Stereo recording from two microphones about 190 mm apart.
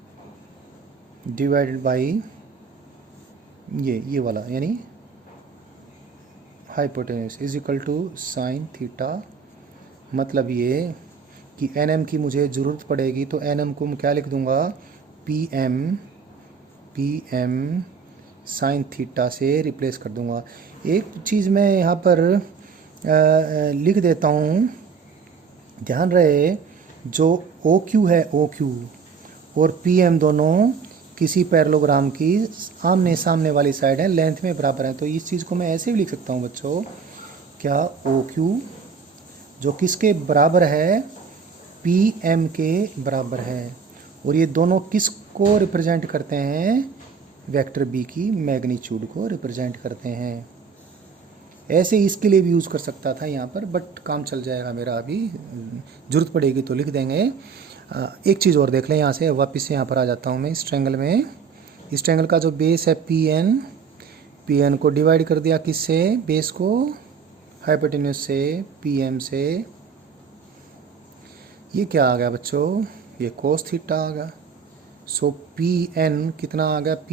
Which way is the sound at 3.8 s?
50° right (ahead or behind).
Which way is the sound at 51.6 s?
45° right (ahead or behind).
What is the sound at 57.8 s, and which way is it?
Speech, 55° right (ahead or behind).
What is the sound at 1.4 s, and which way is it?
Speech, 50° right (ahead or behind).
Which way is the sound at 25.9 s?
50° right (ahead or behind).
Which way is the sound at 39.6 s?
45° right (ahead or behind).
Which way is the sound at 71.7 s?
55° right (ahead or behind).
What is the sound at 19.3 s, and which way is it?
Speech, 50° right (ahead or behind).